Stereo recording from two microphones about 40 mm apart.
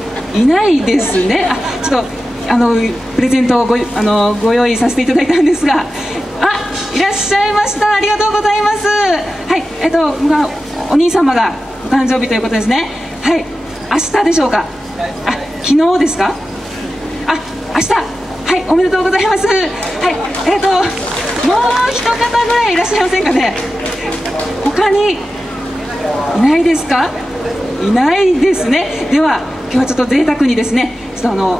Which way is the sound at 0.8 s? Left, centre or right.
Centre.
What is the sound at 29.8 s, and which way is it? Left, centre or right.
A woman's voice, centre.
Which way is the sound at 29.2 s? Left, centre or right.
Centre.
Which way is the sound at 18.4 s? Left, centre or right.
Centre.